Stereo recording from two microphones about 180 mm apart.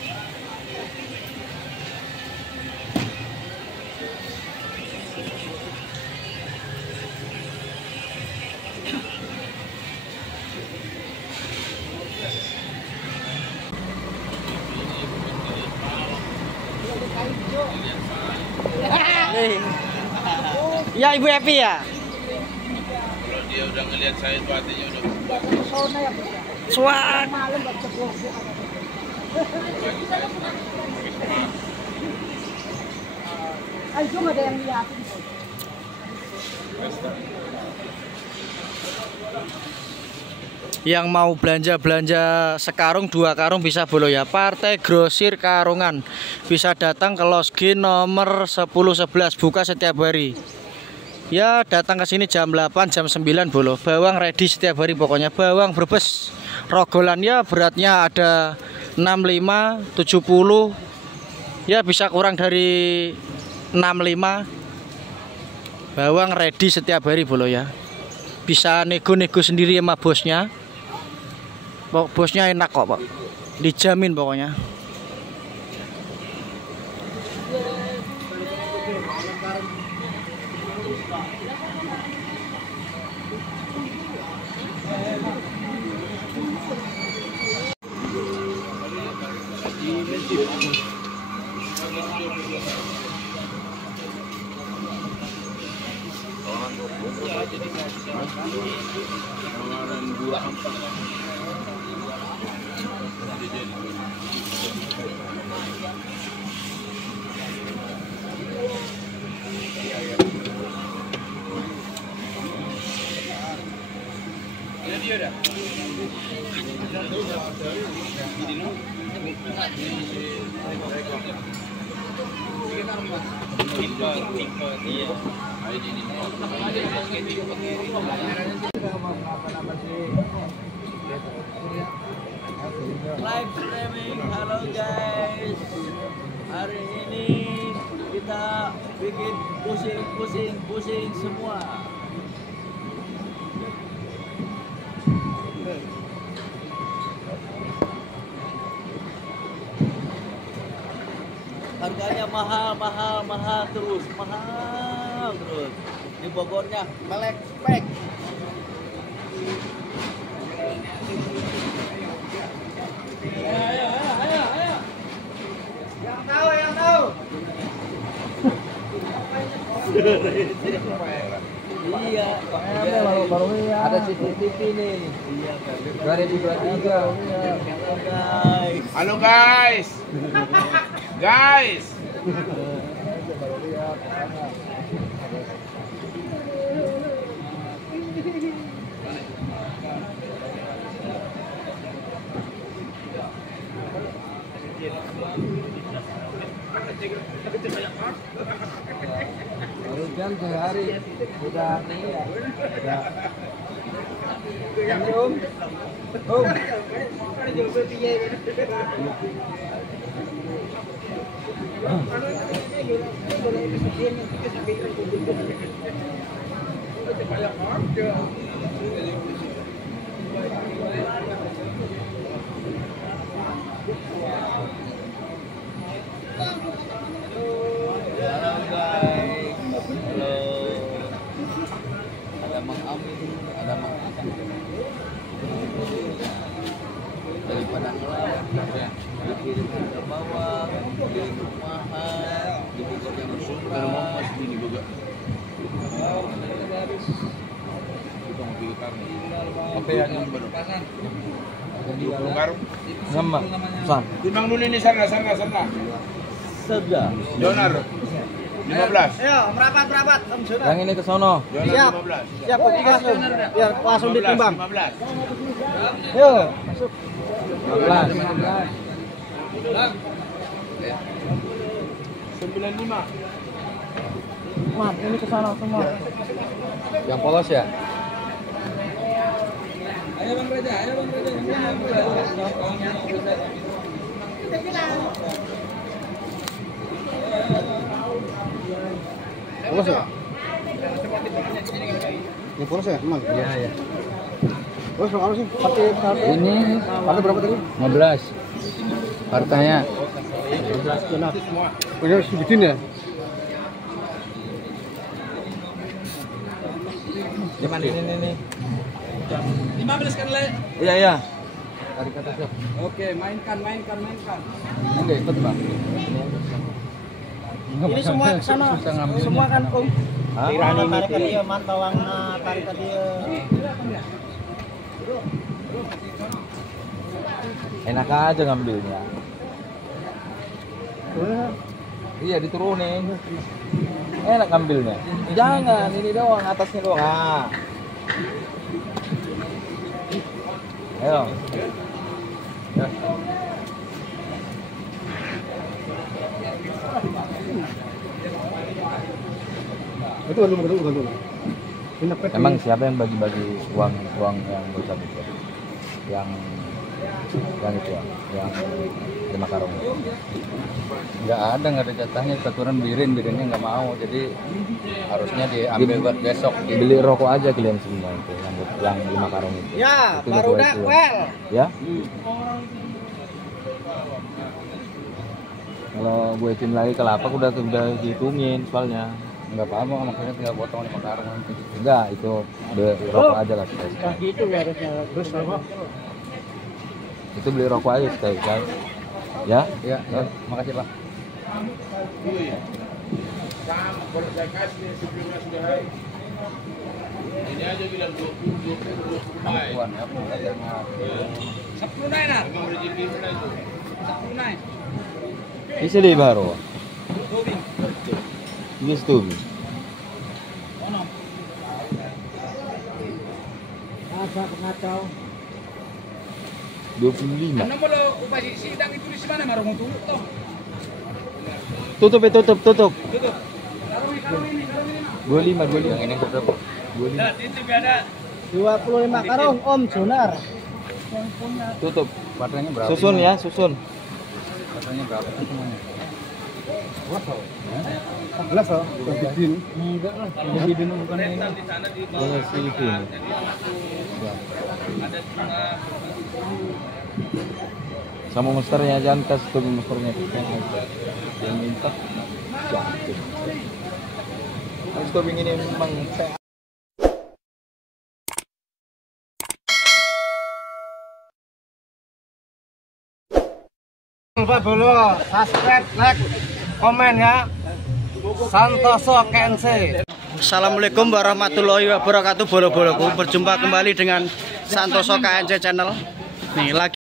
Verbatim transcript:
Ya Ibu Epi ya. Kalau dia udah ngelihat saya itu hatinya udah berubah. Suat. Ayo cuma ada yang lihat. Yang mau belanja-belanja sekarung dua karung bisa bolo ya. Partai Grosir Karungan bisa datang ke Losgi nomor sepuluh sebelas, buka setiap hari. Ya datang ke sini jam delapan jam sembilan bolo. Bawang ready setiap hari pokoknya. Bawang Brebes rogolan ya, beratnya ada enam puluh lima, tujuh puluh. Ya bisa kurang dari enam puluh lima. Bawang ready setiap hari bolo ya. Bisa nego-nego sendiri sama bosnya. Bosnya enak kok, Pak. Dijamin pokoknya. Live streaming, halo guys. Hari ini kita bikin pusing-pusing-pusing semua. Harganya mahal, mahal, mahal terus, mahal terus. Di Bogornya melek spek. Ayo, ayo, ayo, ayo. Yang tahu, yang tahu. Iya, baru baru ya. Ada C C T V nih. Iya, dua ribu dua puluh tiga. Guys. Halo guys. Guys. Hujan sehari sudah ini ya. Ya. Om. Om. Halo guys, halo. Ada Mang Amin, ada Mang Akan. Daripada ngelawan, ya, dikirimkan ke bawah, dikirim rumahan, dibuka yang bersumpah, mas bini juga. Itu mobil karung. Apa ya yang baru? dua puluh karung. Sama. San. Timbang dulu ini sana sana sana. Sudah. Jonar. lima belas. Ayo, merapat merapat. Yang ini ke sono. Siap. lima belas. Siap, langsung. Biar langsung ditimbang. lima belas. Ayo, masuk. lima belas. sembilan puluh lima. Wah, ini ke sana semua. Yang polos ya? Ayo Bang Reza, ayo Bang Reza. Polos ya? Ini polos ya? Emang? Iya, iya. Polos berapa sih? Ini harga berapa tadi? lima belas. Hartanya punya sebutin ya? Cuman ini nih nih. lima belas kan le? Iya iya. Tarik ke atas. Oke, mainkan mainkan mainkan. Enggak ikut Bang. Ini semua sana semua kan Om. Tirani tarik ke dia mantawang tarik ke dia. Enak aja ngambilnya. Iya diturunin. Enak ngambilnya. Jangan ini doang, atasnya doang. Nah. Ayo. Ya. Itu belum belum belum. Emang siapa yang bagi-bagi uang uang yang besar itu? Yang yang itu yang lima karung. Nggak ada, nggak ada jatahnya, saturan birin, birinnya nggak mau, jadi harusnya diambil buat besok. Beli rokok aja kalian semua itu yang, yang lima karung itu. Ya, itu baru dah well. Ya. Hmm. Kalau gue hitung lagi ke lapak udah udah dihitungin soalnya. Enggak apa-apa, maksudnya tinggal potong lima karung nanti. Enggak, itu beli rokok aja lah. Nah, gitu harusnya. Terus apa? Itu beli rokok aja sekali kan. Ya? Ya, ya. Makasih Pak. Ini aja bilang dua puluh dua puluh Puan ya, sepuluh naik lah. sepuluh naik. Bisa di baru. Ini studi. Apa pengacau? dua puluh lima. Anda mau upasi sidang itu di mana marung tutup? Tutup ya, tutup, tutup. Tutup. dua puluh lima, dua puluh lima. Yang ini tutup. dua puluh lima. dua puluh lima karung Om Jonar. Tutup. Baterainya berapa? Susun ya, susun. Baterainya berapa semuanya? Berapa? Belas oh, bikin. Enggak lah, bikin bukan ini. Oh, si itu. Sama monsternya jangan kasih tuh monsternya yang minta. Harus tuh ini memang lupa dulu subscribe, like, komen ya. Santoso Kense. Assalamualaikum warahmatullahi wabarakatuh. Bolo-boloku, berjumpa kembali dengan Santoso K N C channel. Nih lagi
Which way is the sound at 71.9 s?
20° right (ahead or behind).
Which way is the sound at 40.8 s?
Centre (ahead or behind).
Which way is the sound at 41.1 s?
20° right (ahead or behind).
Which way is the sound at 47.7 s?
20° right (ahead or behind).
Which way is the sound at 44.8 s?
20° right (ahead or behind).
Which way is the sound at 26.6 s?
15° left (ahead or behind).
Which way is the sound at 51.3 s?
15° right (ahead or behind).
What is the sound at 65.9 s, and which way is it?
A man's voice, 10° right (ahead or behind).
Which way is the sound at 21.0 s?
5° left (ahead or behind).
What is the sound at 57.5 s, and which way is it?
A man's voice, 20° right (ahead or behind).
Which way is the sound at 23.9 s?
65° left (ahead or behind).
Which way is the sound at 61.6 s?
Centre (ahead or behind).